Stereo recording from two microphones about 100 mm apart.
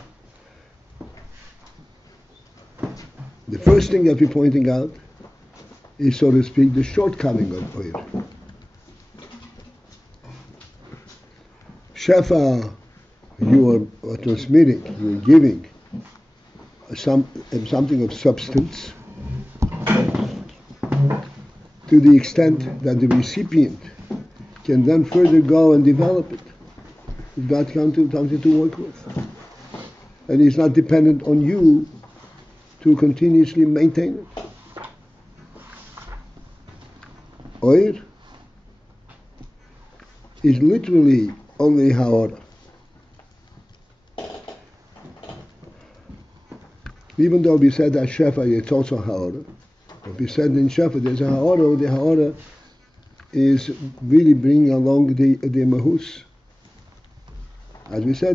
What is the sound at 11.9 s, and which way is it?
A man's voice, centre (ahead or behind).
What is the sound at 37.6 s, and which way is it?
Speech, 10° left (ahead or behind).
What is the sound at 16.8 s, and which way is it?
Speech, 5° left (ahead or behind).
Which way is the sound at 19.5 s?
20° right (ahead or behind).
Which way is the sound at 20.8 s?
15° right (ahead or behind).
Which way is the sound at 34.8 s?
25° right (ahead or behind).